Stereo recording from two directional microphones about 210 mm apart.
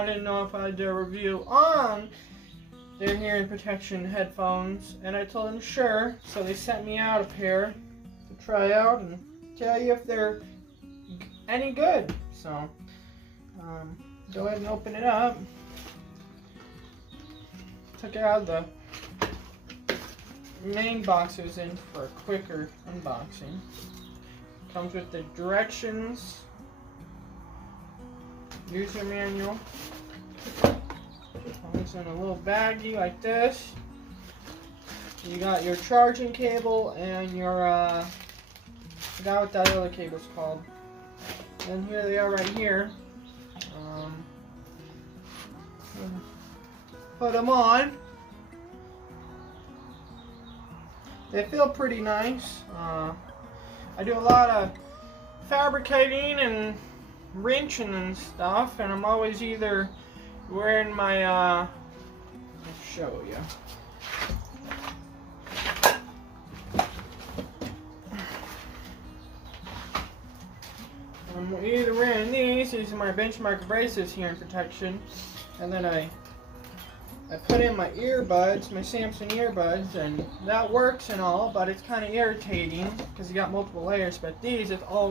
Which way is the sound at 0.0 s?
15° right (ahead or behind).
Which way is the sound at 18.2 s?
10° right (ahead or behind).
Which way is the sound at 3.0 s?
10° right (ahead or behind).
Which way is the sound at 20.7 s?
10° right (ahead or behind).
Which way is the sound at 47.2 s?
10° right (ahead or behind).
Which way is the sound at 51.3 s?
10° right (ahead or behind).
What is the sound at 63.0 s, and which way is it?
Speech, 40° right (ahead or behind).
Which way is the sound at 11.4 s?
15° right (ahead or behind).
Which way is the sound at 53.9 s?
10° right (ahead or behind).